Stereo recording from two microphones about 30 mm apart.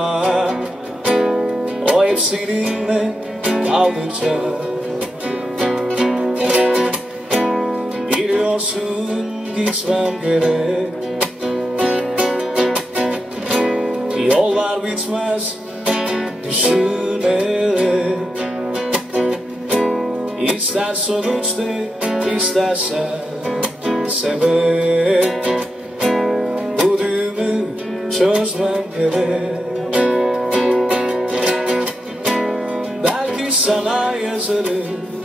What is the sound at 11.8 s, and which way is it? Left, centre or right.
Music, right.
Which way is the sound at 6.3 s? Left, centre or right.
Right.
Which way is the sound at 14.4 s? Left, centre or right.
Right.